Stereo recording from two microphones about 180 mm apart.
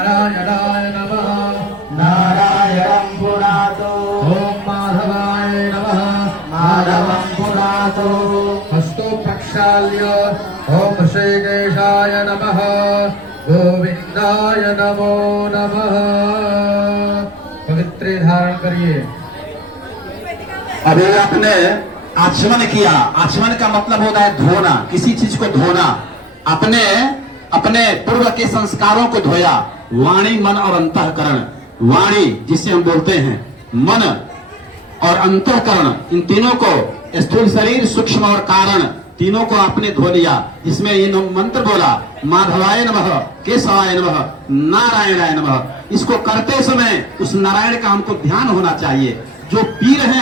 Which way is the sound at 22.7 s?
35° right (ahead or behind).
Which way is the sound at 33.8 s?
30° right (ahead or behind).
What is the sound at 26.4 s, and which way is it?
A man's voice, 20° right (ahead or behind).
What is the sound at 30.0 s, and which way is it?
Speech, 30° right (ahead or behind).